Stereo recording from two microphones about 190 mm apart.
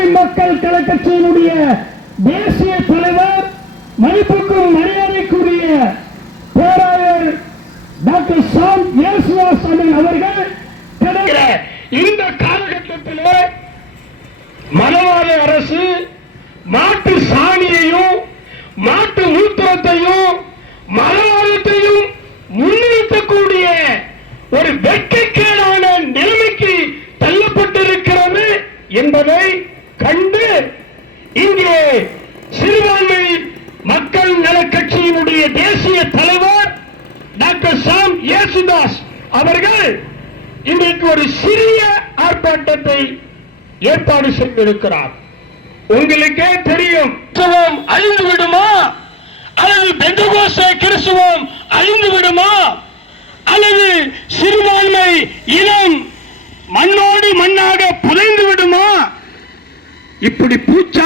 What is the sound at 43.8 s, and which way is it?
A man's voice, 55° left (ahead or behind).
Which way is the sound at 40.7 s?
55° left (ahead or behind).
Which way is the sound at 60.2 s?
60° left (ahead or behind).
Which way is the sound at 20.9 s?
55° left (ahead or behind).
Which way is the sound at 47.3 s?
25° left (ahead or behind).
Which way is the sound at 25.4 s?
55° left (ahead or behind).